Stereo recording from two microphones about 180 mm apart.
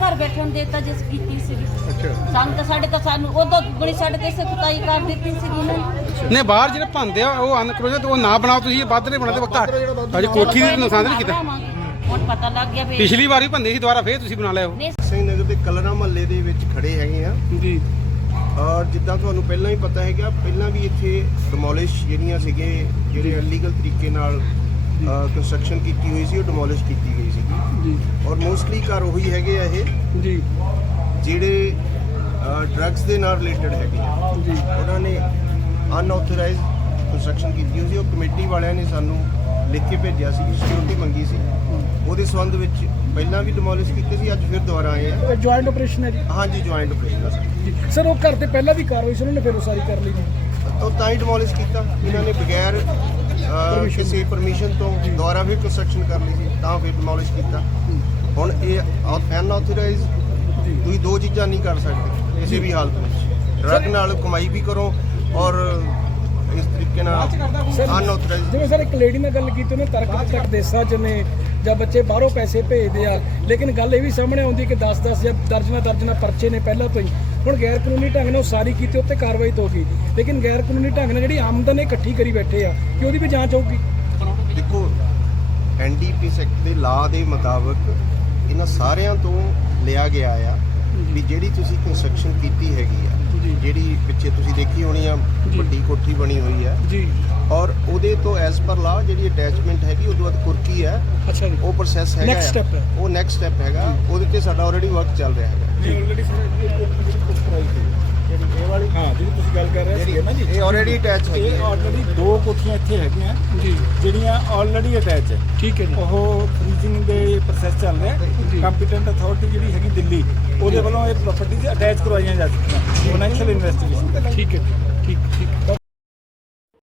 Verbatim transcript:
ਘਰ ਬੈਠਣ ਦੇਤਾ ਜਿਸ ਕੀਤੀ ਸੀ। ਅੱਛਾ ਸਾਨੂੰ ਤਾਂ ਸਾਡੇ ਤਾਂ ਸਾਨੂੰ ਉਦੋਂ ਦੁੱਗਣੀ ਸਾਡੇ ਤੇ ਸਖਤਾਈ ਕਰ ਦਿੱਤੀ ਸੀ ਉਹਨਾਂ ਨੇ। ਨੇ ਬਾਹਰ ਜਿਹੜੇ ਭੰਦੇ ਆ ਉਹ ਅਨਕਰੋਜ ਉਹ ਨਾ ਬਣਾਓ ਤੁਸੀਂ ਵੱਧ ਨਹੀਂ ਬਣਾਦੇ ਘੱਟ ਅਜੇ ਕੋਠੀ ਦੀ ਨੁਕਸਾਨ ਨਹੀਂ ਕੀਤਾ ਹੁਣ ਪਤਾ ਲੱਗ ਗਿਆ। ਪਿਛਲੀ ਵਾਰ ਵੀ ਭੰਦੇ ਸੀ ਦੁਬਾਰਾ ਫੇਰ ਤੁਸੀਂ ਬਣਾ ਲਿਆ ਉਹ। ਸਿੰਘ ਨਗਰ ਦੇ ਕਲਰਾ ਮਹੱਲੇ ਦੇ ਵਿੱਚ ਖੜੇ ਹੈਗੇ ਆ ਜੀ। ਔਰ ਜਿੱਦਾਂ ਤੁਹਾਨੂੰ ਪਹਿਲਾਂ ਹੀ ਪਤਾ ਹੈਗਾ ਪਹਿਲਾਂ ਵੀ ਇੱਥੇ ਡਿਮੋਲਿਸ਼ ਜਿਹੜੀਆਂ ਸੀਗੇ ਜਿਹੜੇ ਇਲੀਗਲ ਤਰੀਕੇ ਨਾਲ ਕੰਸਟਰਕਸ਼ਨ ਕੀਤੀ ਹੋਈ ਸੀ ਉਹ ਡਿਮੋਲਿਸ਼ ਕੀਤੀ ਗਈ ਸੀਗੀ ਜੀ। ਔਰ ਮੋਸਟਲੀ ਘਰ ਉਹੀ ਹੈਗੇ ਆ ਇਹ ਜੀ ਜਿਹੜੇ ਡਰੱਗਸ ਦੇ ਨਾਲ ਰਿਲੇਟਡ ਹੈਗੇ ਆ ਜੀ। ਉਹਨਾਂ ਨੇ ਅਨਆਥੋਰਾਈਜ਼ਡ ਕੰਸਟਰਕਸ਼ਨ ਕੀਤੀ ਹੋਈ ਸੀ। ਉਹ ਕਮੇਟੀ ਵਾਲਿਆਂ ਨੇ ਸਾਨੂੰ ਲਿਖ ਕੇ ਭੇਜਿਆ ਸੀ, ਸਿਕਿਉਰਿਟੀ ਮੰਗੀ ਸੀ, ਉਹਦੇ ਸੰਬੰਧ ਵਿੱਚ ਪਹਿਲਾਂ ਵੀ ਡਿਮੋਲਿਸ਼ ਕੀਤੇ ਸੀ, ਅੱਜ ਫਿਰ ਦੁਬਾਰਾ ਆਏ ਆ। ਜੁਆਇੰਟ ਆਪਰੇਸ਼ਨ ਹੈ ਜੀ? ਹਾਂਜੀ ਜੁਆਇੰਟ ਆਪਰੇਸ਼ਨ ਹੈ ਜੀ ਸਰ। ਉਹ ਘਰ ਤੇ ਪਹਿਲਾਂ ਵੀ ਕਾਰਵਾਈ ਸੀ ਉਹਨਾਂ ਨੇ ਫਿਰ ਉਹ ਸਾਰੀ ਕਰ ਲਈ ਜੀ। ਉਹ ਤਾਂ ਹੀ ਡਿਮੋਲਿਸ਼ ਕੀਤਾ ਇਹਨਾਂ ਨੇ ਬਗੈਰ ਕਿਸੇ ਪਰਮਿਸ਼ਨ ਤੋਂ ਦੁਬਾਰਾ ਵੀ ਕੰਸਟਰਕਸ਼ਨ ਕਰ ਲਈ ਸੀ ਤਾਂ ਫਿਰ ਡਿਮੋਲਿਸ਼ ਕੀਤਾ। ਹੁਣ ਇਹ ਅਨਆਥੋਰਾਈਜ਼ਡ ਤੁਸੀਂ ਦੋ ਚੀਜ਼ਾਂ ਨਹੀਂ ਕਰ ਸਕਦੇ ਕਿਸੇ ਵੀ ਹਾਲਤ ਵਿੱਚ। ਡਰੱਗ ਨਾਲ ਕਮਾਈ ਵੀ ਕਰੋ ਔਰ ਇਸ ਤਰੀਕੇ ਨਾਲ ਅਨਆਥੋਰਾਈਜ਼ਡ। ਜਿਵੇਂ ਸਰ ਇੱਕ ਲੇਡੀ ਨਾਲ ਗੱਲ ਕੀਤੀ ਉਹਨੇ ਤਰਕ ਤੱਕ ਦੇਸਾਂ 'ਚ ਨੇ ਜਾਂ ਬੱਚੇ ਬਾਹਰੋਂ ਪੈਸੇ ਭੇਜਦੇ ਆ, ਲੇਕਿਨ ਗੱਲ ਇਹ ਵੀ ਸਾਹਮਣੇ ਆਉਂਦੀ ਕਿ ਦਸ ਦਸ ਜਾਂ ਦਰਜਨਾਂ ਦਰਜਨਾਂ ਪਰਚੇ ਨੇ ਪਹਿਲਾਂ ਤੋਂ ਹੀ। ਹੁਣ ਗੈਰ ਕਾਨੂੰਨੀ ਢੰਗ ਨਾਲ ਸਾਰੀ ਕੀਤੀ ਉੱਤੇ ਕਾਰਵਾਈ ਤੋਂ ਹੋਗੀ, ਲੇਕਿਨ ਗੈਰ ਕਾਨੂੰਨੀ ਢੰਗ ਨਾਲ ਜਿਹੜੀ ਆਮਦਨ ਇਕੱਠੀ ਕਰੀ ਬੈਠੇ ਆ ਕਿ ਉਹਦੀ ਵੀ ਜਾਂਚ ਹੋਊਗੀ। ਦੇਖੋ ਐਨ ਡੀ ਪੀ ਐਕਟ ਦੇ ਲਾਅ ਦੇ ਮੁਤਾਬਕ ਇਹਨਾਂ ਸਾਰਿਆਂ ਤੋਂ ਲਿਆ ਗਿਆ ਆ ਵੀ ਜਿਹੜੀ ਤੁਸੀਂ ਕੰਸਟਰਕਸ਼ਨ ਕੀਤੀ ਹੈਗੀ ਆ ਜਿਹੜੀ ਪਿੱਛੇ ਤੁਸੀਂ ਦੇਖੀ ਹੋਣੀ ਆ ਵੱਡੀ ਕੋਠੀ ਬਣੀ ਹੋਈ ਹੈ ਜੀ। ਔਰ ਉਹਦੇ ਤੋਂ ਐਸ ਪਰ ਲਾ ਜਿਹੜੀ ਅਟੈਚਮੈਂਟ ਹੈਗੀ ਉਹਦੇ ਬਾਅਦ ਕੁਰਕੀ ਹੈ। ਅੱਛਾ ਜੀ ਉਹ ਪ੍ਰੋਸੈਸ ਹੈਗਾ ਨੈਕਸਟ ਸਟੈਪ ਹੈ ਉਹ ਨੈਕਸਟ ਸਟੈਪ ਹੈਗਾ ਉਹਦੇ ਤੇ ਸਾਡਾ ਆਲਰੇਡੀ ਵਰਕ ਚੱਲ ਰਿਹਾ ਹੈਗਾ ਜੀ। ਆਲਰੇਡੀ ਸਰ ਜਿਹੜੀ ਇਹ ਵਾਲੀ ਹਾਂ ਜਿਹੜੀ ਤੁਸੀਂ ਗੱਲ ਕਰ ਰਹੇ ਸੀ ਨਾ ਜੀ ਇਹ ਆਲਰੇਡੀ ਅਟੈਚ ਹੈ। ਇਹ ਆਲਰੇਡੀ ਦੋ ਕੋਠੀਆਂ ਇੱਥੇ ਹੈਗੀਆਂ ਜੀ ਜਿਹੜੀਆਂ ਆਲਰੇਡੀ ਅਟੈਚ ਹੈ। ਠੀਕ ਹੈ ਜੀ। ਉਹ ਫਰੀਜ਼ਿੰਗ ਦੇ ਪ੍ਰੋਸੈਸ ਚੱਲ ਰਿਹਾ। ਕੰਪੀਟੈਂਟ ਅਥਾਰਟੀ ਜਿਹੜੀ ਹੈਗੀ ਦਿੱਲੀ ਉਹਦੇ ਵੱਲੋਂ ਇਹ ਪ੍ਰਾਪਰਟੀ ਅਟੈਚ ਕਰਵਾਈਆਂ ਜਾ ਚੁੱਕੀਆਂ। Financial investigation. ਠੀਕ ਹੈ ਠੀਕ ਠੀਕ।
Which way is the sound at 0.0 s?
45° left (ahead or behind).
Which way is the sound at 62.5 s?
15° left (ahead or behind).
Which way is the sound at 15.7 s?
15° left (ahead or behind).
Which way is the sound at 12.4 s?
40° left (ahead or behind).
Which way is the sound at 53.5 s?
15° left (ahead or behind).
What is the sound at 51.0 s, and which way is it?
Speech, 15° left (ahead or behind).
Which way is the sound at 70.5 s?
55° left (ahead or behind).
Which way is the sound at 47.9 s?
55° left (ahead or behind).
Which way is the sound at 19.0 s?
15° left (ahead or behind).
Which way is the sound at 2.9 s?
40° left (ahead or behind).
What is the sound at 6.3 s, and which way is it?
Speech, 25° left (ahead or behind).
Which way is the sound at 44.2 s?
15° left (ahead or behind).